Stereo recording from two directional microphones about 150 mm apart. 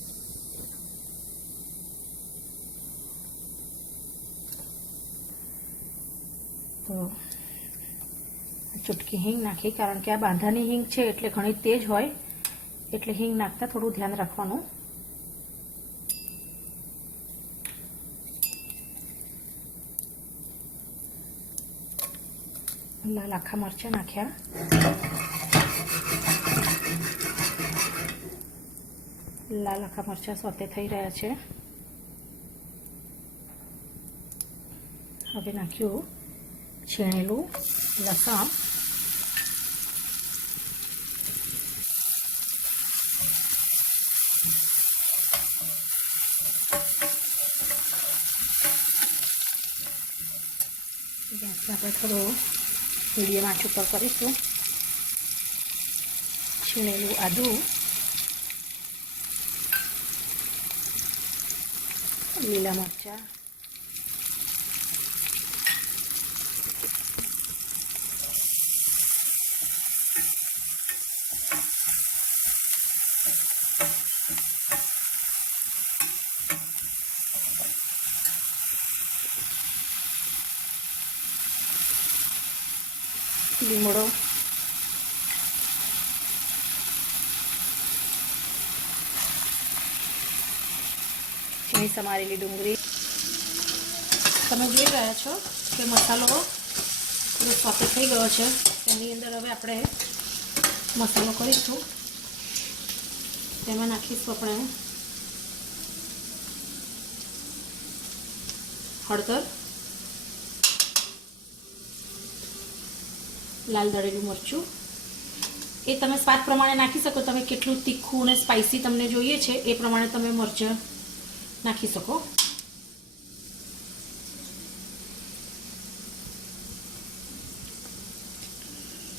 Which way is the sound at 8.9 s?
10° right (ahead or behind).